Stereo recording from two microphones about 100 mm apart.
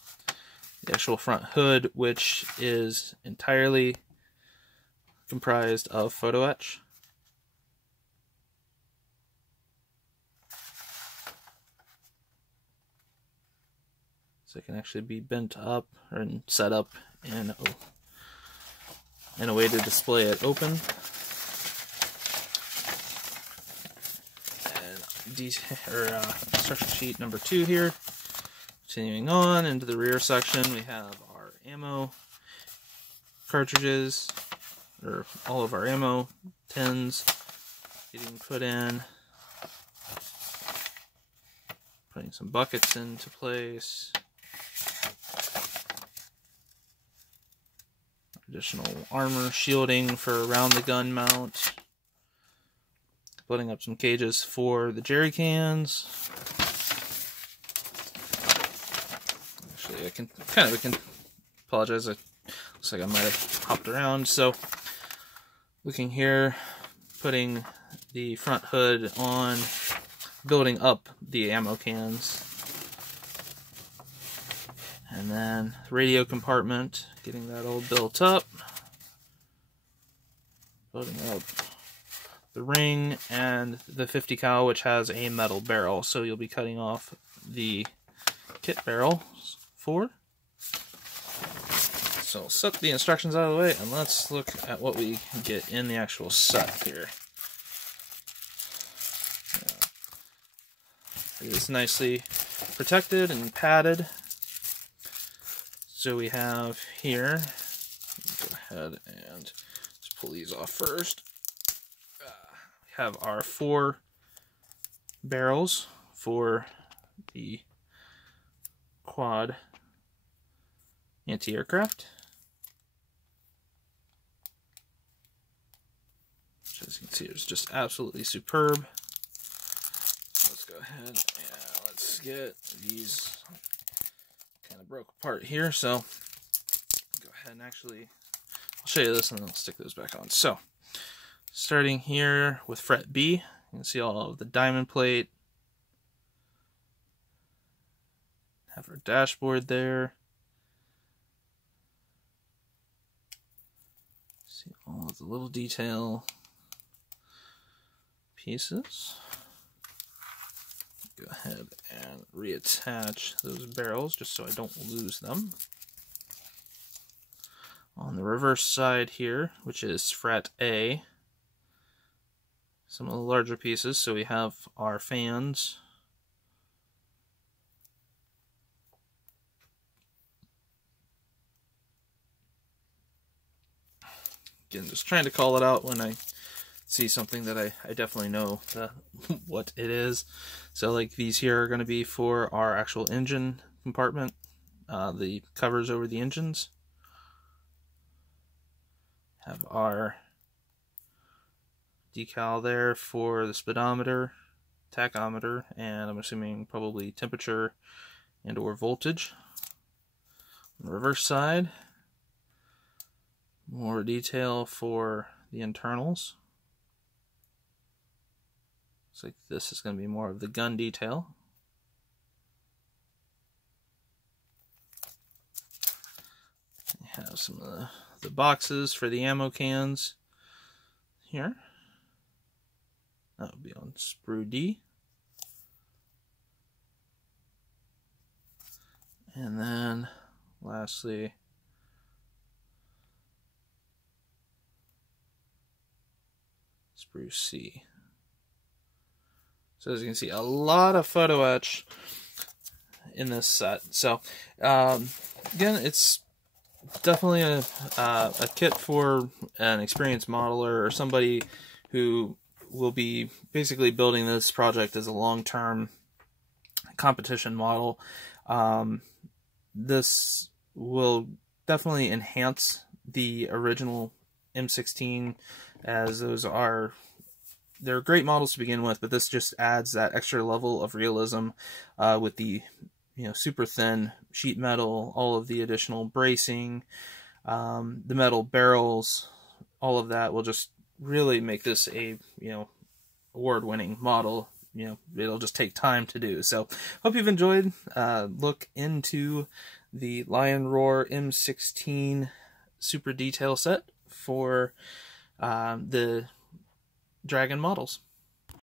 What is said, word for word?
the actual front hood, which is entirely comprised of photo etch. So it can actually be bent up or set up in a, in a way to display it open. And detail, or, uh, instruction sheet number two here. Continuing on into the rear section, we have our ammo cartridges, or all of our ammo tins getting put in. Putting some buckets into place. Additional armor shielding for around the gun mount. Putting up some cages for the jerry cans. Actually, I can kind of I can apologize. It looks like I might have hopped around. So, looking here, putting the front hood on, building up the ammo cans. And then radio compartment, getting that all built up. Building up the ring and the fifty cal, which has a metal barrel. So you'll be cutting off the kit barrels for. So set the instructions out of the way and let's look at what we get in the actual set here. Yeah. It is nicely protected and padded. So we have here, go ahead and just pull these off first. Uh, we have our four barrels for the quad anti-aircraft. Which, as you can see, is just absolutely superb. So let's go ahead and let's get these. Kind of broke apart here, so go ahead and actually I'll show you this and then I'll stick those back on. So starting here with fret B, you can see all of the diamond plate. Have our dashboard there. See all of the little detail pieces. Go ahead and reattach those barrels just so I don't lose them. On the reverse side here, which is fret A, some of the larger pieces. So we have our fans, again, just trying to call it out when I see something that I, I definitely know the, what it is. So like these here are going to be for our actual engine compartment, uh, the covers over the engines. Have our decal there for the speedometer, tachometer, and I'm assuming probably temperature and or voltage. On the reverse side, more detail for the internals. Looks like this is going to be more of the gun detail. We have some of the, the boxes for the ammo cans here. That would be on sprue D. And then lastly, sprue C. So as you can see, a lot of photo etch in this set. So um, again, it's definitely a, uh, a kit for an experienced modeler or somebody who will be basically building this project as a long-term competition model. Um, this will definitely enhance the original M sixteen, as those are, they're great models to begin with, but this just adds that extra level of realism uh, with the you know super thin sheet metal, all of the additional bracing, um, the metal barrels, all of that will just really make this a you know award-winning model. You know, it'll just take time to do. So hope you've enjoyed. Uh, look into the Lion Roar M sixteen Super Detail set for um, the Dragon models.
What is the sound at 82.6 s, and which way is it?
Speech, 10° right (ahead or behind).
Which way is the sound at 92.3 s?
20° left (ahead or behind).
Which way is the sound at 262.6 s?
5° right (ahead or behind).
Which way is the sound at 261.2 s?
5° left (ahead or behind).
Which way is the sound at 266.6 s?
25° right (ahead or behind).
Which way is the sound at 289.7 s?
20° right (ahead or behind).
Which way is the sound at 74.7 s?
5° right (ahead or behind).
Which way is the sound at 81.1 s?
Centre (ahead or behind).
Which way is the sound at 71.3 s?
10° right (ahead or behind).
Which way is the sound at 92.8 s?
5° left (ahead or behind).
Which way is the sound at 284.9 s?
25° right (ahead or behind).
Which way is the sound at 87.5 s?
5° right (ahead or behind).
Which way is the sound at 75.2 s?
5° right (ahead or behind).